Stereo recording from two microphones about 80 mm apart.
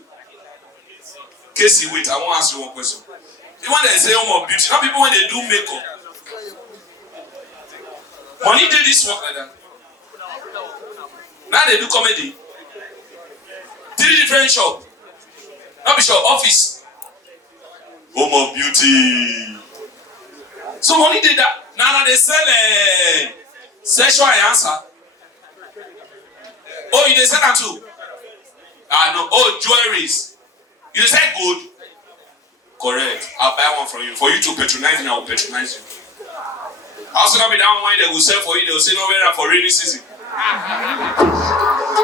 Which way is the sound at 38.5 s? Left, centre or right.
Centre.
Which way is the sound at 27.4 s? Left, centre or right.
Centre.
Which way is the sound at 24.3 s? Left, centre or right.
Centre.